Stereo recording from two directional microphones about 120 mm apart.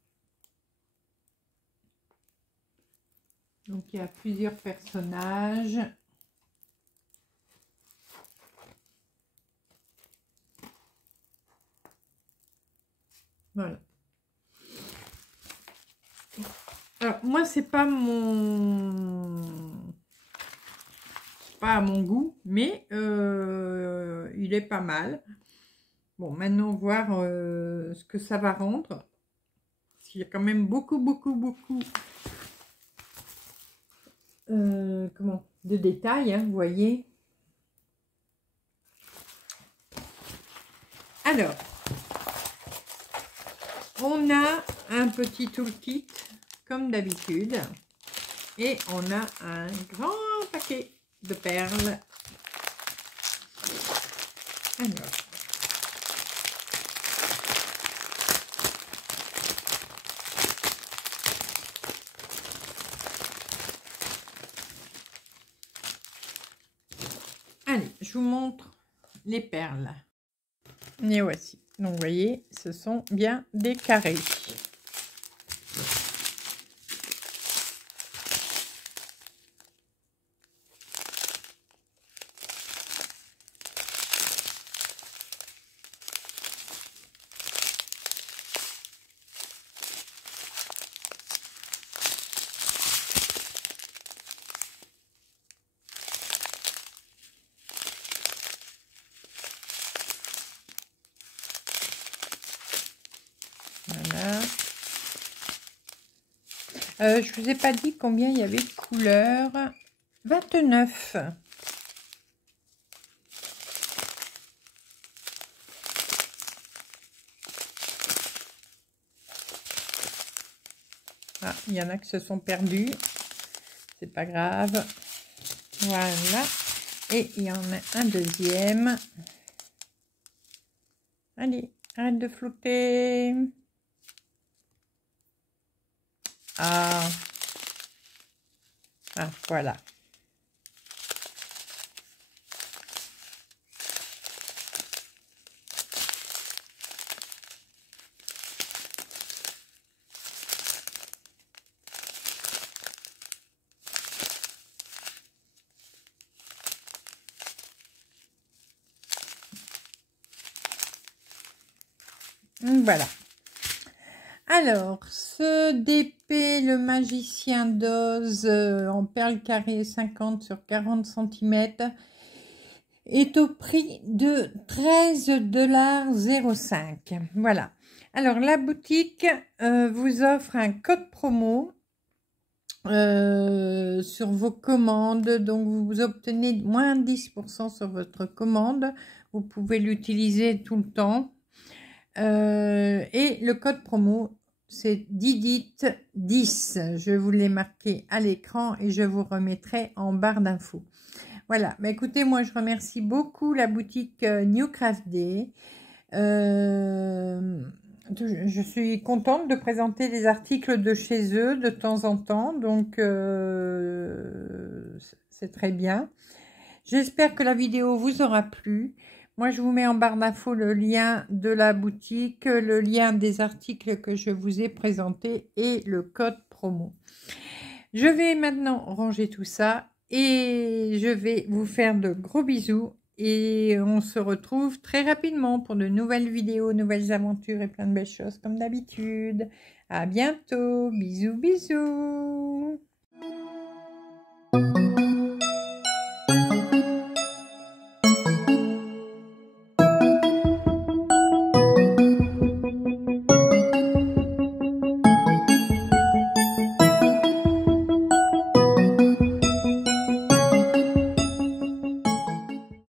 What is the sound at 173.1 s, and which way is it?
Speech, 45° right (ahead or behind).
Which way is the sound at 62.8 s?
Centre (ahead or behind).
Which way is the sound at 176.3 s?
25° right (ahead or behind).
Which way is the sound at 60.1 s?
10° right (ahead or behind).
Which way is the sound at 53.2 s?
25° left (ahead or behind).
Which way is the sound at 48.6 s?
Centre (ahead or behind).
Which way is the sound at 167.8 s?
45° right (ahead or behind).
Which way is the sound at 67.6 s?
5° right (ahead or behind).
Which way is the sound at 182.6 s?
30° right (ahead or behind).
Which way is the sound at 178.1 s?
5° left (ahead or behind).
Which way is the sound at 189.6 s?
Centre (ahead or behind).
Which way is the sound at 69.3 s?
Centre (ahead or behind).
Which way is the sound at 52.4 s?
15° right (ahead or behind).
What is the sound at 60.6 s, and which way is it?
Crumpling, 5° left (ahead or behind).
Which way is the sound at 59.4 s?
25° right (ahead or behind).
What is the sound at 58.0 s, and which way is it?
Crumpling, 25° right (ahead or behind).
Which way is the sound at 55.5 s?
5° right (ahead or behind).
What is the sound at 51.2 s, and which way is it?
Speech, centre (ahead or behind).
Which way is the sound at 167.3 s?
35° right (ahead or behind).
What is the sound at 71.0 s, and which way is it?
Speech, centre (ahead or behind).